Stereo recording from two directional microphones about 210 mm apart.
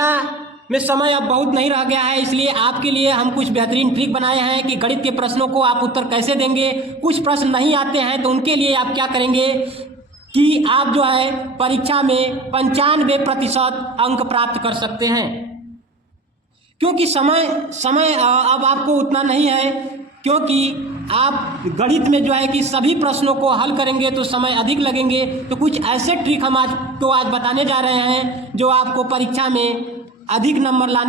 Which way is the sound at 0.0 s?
10° right (ahead or behind).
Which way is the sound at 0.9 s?
25° right (ahead or behind).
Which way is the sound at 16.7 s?
25° right (ahead or behind).